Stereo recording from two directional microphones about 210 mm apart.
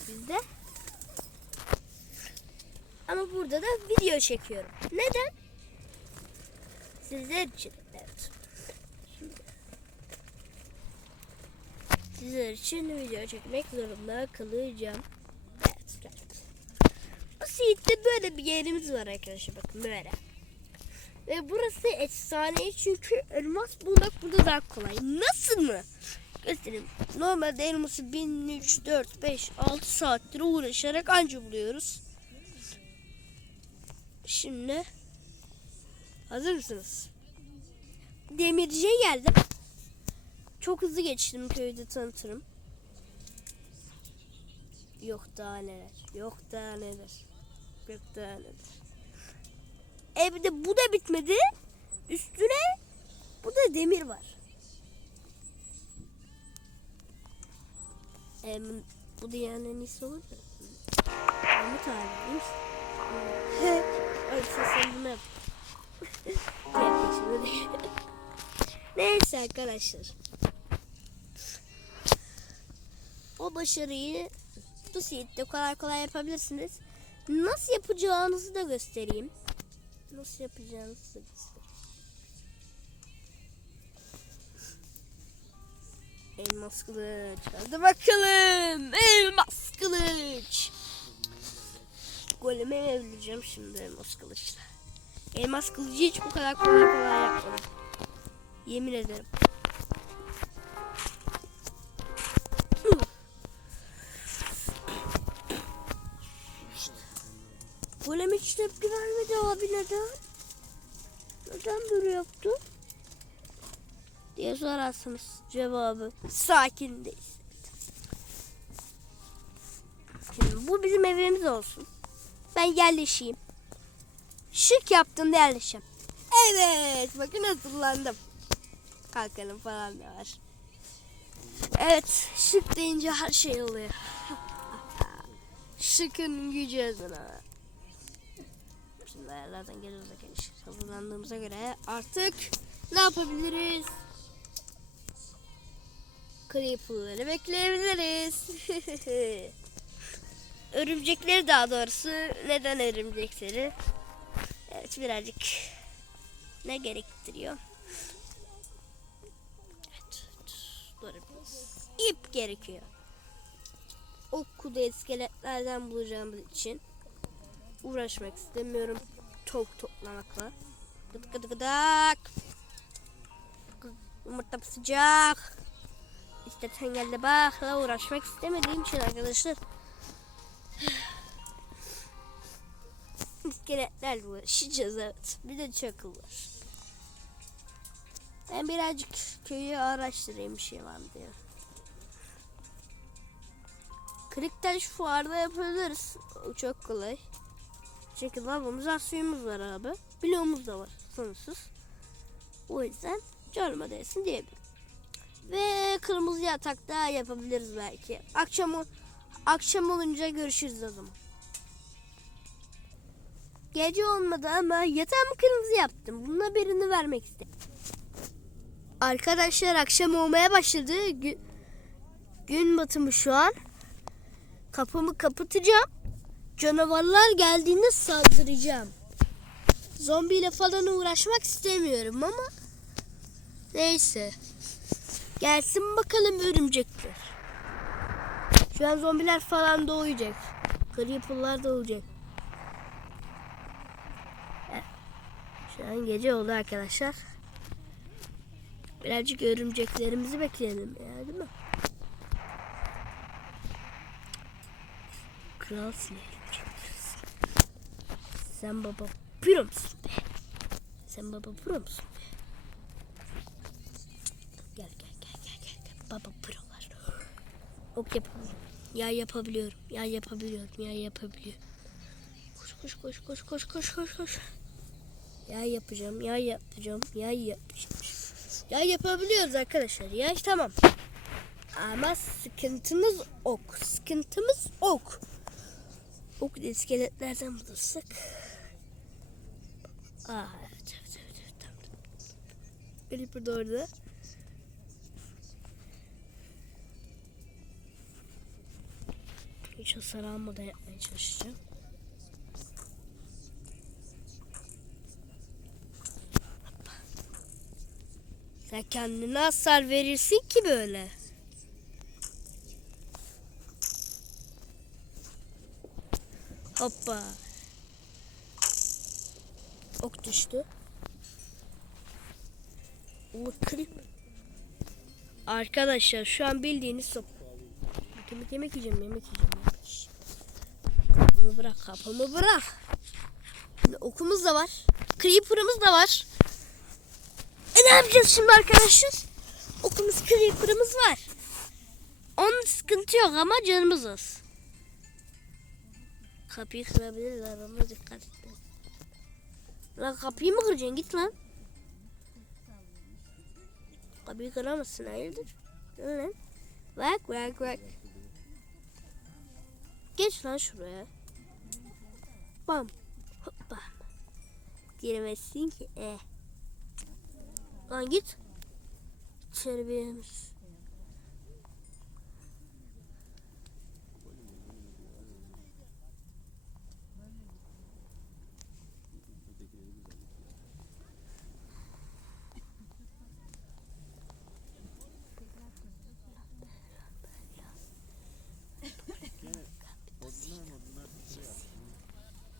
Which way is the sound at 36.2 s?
Centre (ahead or behind).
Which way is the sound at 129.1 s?
Centre (ahead or behind).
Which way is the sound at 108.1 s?
5° right (ahead or behind).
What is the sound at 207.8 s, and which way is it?
Speech, 5° right (ahead or behind).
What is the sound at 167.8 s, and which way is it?
Speech, centre (ahead or behind).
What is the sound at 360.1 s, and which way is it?
Speech, centre (ahead or behind).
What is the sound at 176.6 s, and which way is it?
Speech, centre (ahead or behind).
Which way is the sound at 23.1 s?
10° left (ahead or behind).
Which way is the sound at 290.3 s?
5° right (ahead or behind).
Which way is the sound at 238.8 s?
15° right (ahead or behind).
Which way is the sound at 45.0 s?
10° right (ahead or behind).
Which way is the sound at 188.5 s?
20° right (ahead or behind).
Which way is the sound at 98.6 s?
Centre (ahead or behind).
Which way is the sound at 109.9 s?
Centre (ahead or behind).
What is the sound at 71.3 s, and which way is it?
Music, centre (ahead or behind).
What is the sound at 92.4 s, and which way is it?
Speech, 10° right (ahead or behind).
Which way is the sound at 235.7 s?
Centre (ahead or behind).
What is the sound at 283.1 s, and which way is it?
Speech, 30° right (ahead or behind).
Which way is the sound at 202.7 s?
Centre (ahead or behind).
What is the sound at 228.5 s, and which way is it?
Speech, 15° right (ahead or behind).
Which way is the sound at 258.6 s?
10° right (ahead or behind).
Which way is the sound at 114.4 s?
Centre (ahead or behind).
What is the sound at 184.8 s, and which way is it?
Speech, 5° left (ahead or behind).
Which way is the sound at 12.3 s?
Centre (ahead or behind).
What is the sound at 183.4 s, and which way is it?
Speech, 10° left (ahead or behind).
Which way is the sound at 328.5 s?
10° right (ahead or behind).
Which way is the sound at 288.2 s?
10° right (ahead or behind).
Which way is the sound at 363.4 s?
5° right (ahead or behind).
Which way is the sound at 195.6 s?
15° right (ahead or behind).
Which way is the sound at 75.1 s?
10° right (ahead or behind).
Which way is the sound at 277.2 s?
10° right (ahead or behind).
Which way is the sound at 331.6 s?
Centre (ahead or behind).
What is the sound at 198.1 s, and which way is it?
Speech, 10° right (ahead or behind).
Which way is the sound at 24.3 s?
10° right (ahead or behind).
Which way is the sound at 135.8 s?
5° right (ahead or behind).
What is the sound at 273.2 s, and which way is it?
Speech, centre (ahead or behind).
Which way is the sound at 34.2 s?
5° right (ahead or behind).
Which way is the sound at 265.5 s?
Centre (ahead or behind).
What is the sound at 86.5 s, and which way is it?
Speech, 10° right (ahead or behind).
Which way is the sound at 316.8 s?
Centre (ahead or behind).